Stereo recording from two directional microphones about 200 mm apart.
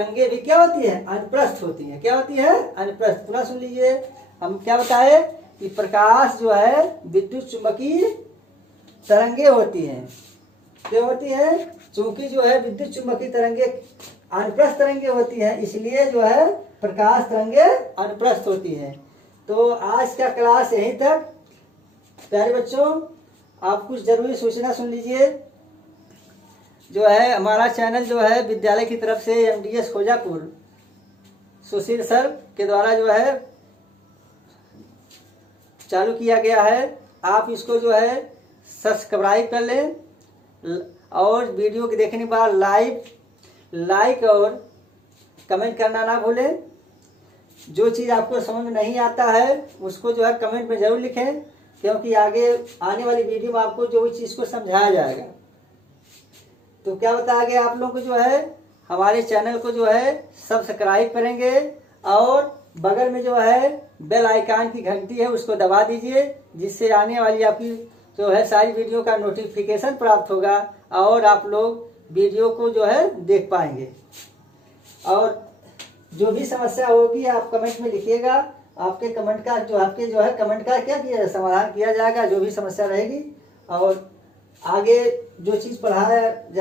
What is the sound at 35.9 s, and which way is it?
Speech, centre (ahead or behind).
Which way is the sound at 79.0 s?
5° right (ahead or behind).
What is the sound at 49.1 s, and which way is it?
Speech, 15° right (ahead or behind).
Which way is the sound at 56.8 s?
15° right (ahead or behind).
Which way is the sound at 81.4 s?
Centre (ahead or behind).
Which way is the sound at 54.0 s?
20° right (ahead or behind).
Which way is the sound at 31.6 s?
10° right (ahead or behind).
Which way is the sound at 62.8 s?
10° right (ahead or behind).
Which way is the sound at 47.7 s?
Centre (ahead or behind).